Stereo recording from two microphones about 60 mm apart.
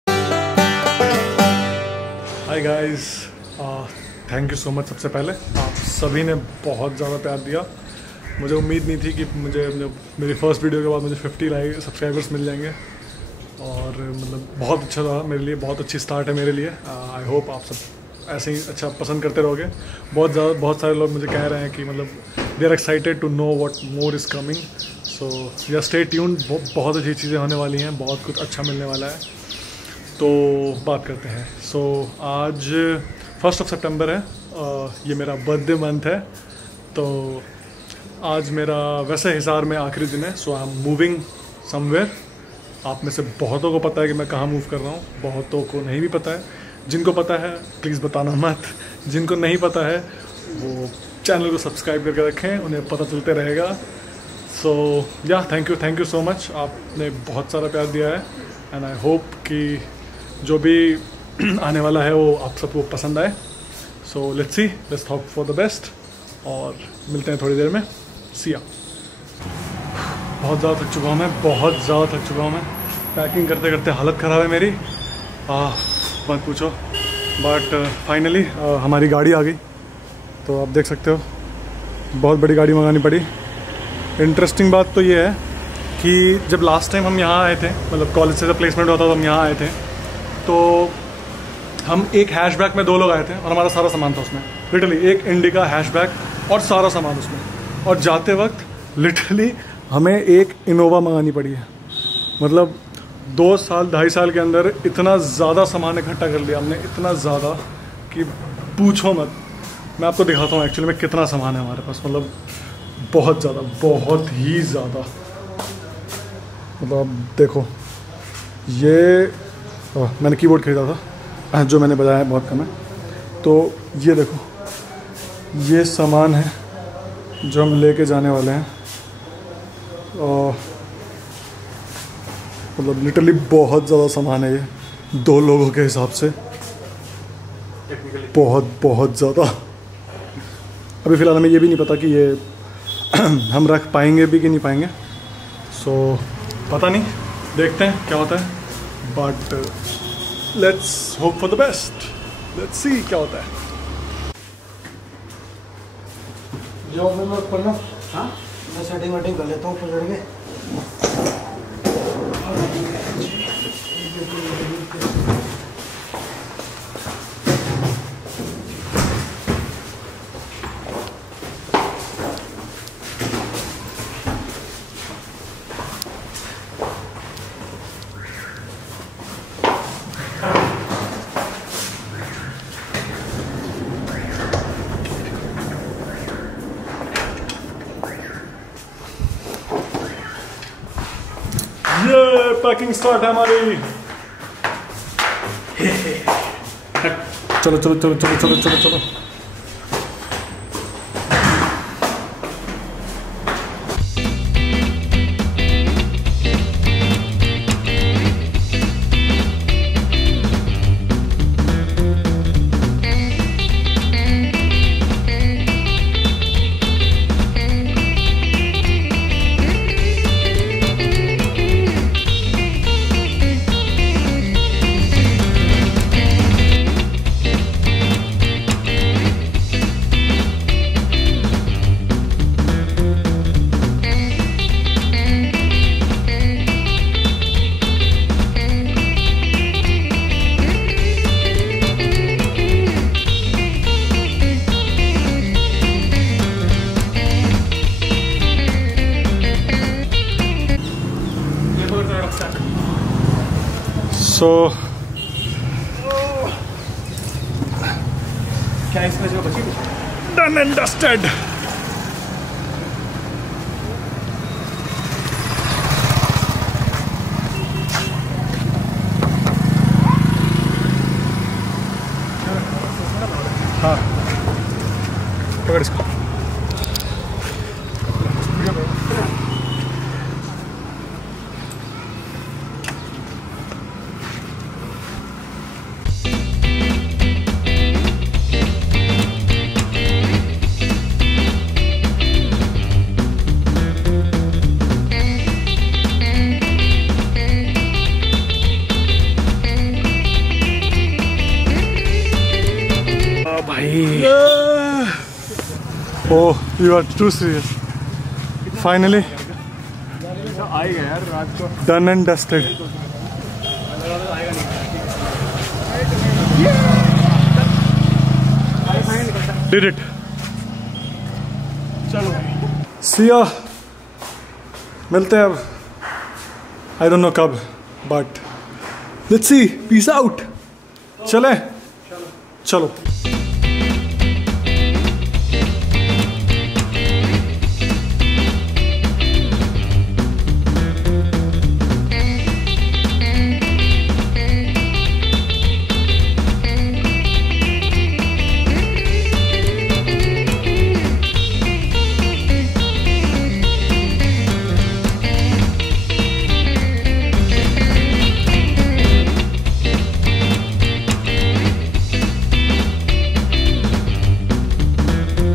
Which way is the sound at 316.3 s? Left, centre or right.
Right.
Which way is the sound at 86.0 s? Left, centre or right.
Right.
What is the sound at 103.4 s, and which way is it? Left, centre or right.
Speech, centre.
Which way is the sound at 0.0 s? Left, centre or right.
Centre.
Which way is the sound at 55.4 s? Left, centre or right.
Centre.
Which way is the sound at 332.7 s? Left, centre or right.
Centre.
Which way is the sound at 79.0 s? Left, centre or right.
Right.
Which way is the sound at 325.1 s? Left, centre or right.
Centre.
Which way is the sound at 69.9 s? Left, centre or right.
Centre.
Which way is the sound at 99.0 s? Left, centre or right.
Right.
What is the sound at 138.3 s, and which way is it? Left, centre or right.
Speech, centre.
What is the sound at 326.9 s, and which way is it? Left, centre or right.
A man's voice, centre.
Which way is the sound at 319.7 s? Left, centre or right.
Centre.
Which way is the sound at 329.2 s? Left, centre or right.
Centre.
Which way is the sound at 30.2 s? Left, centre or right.
Centre.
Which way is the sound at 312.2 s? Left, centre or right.
Right.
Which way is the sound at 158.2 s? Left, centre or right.
Right.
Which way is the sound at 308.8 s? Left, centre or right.
Centre.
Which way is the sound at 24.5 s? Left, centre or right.
Left.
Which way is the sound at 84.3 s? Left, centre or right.
Centre.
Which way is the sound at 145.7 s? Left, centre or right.
Centre.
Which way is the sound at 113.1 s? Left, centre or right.
Centre.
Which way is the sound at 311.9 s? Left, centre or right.
Right.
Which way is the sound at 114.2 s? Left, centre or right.
Centre.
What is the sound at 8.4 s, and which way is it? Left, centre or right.
A man's voice, centre.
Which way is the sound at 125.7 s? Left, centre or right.
Centre.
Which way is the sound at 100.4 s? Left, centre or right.
Centre.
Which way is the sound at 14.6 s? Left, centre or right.
Centre.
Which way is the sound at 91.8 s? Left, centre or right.
Centre.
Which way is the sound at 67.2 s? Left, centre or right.
Centre.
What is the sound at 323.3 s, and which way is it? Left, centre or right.
Speech, centre.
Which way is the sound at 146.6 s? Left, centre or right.
Centre.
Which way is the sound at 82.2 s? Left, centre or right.
Centre.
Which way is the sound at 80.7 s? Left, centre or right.
Centre.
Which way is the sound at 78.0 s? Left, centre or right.
Centre.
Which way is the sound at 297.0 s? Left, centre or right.
Centre.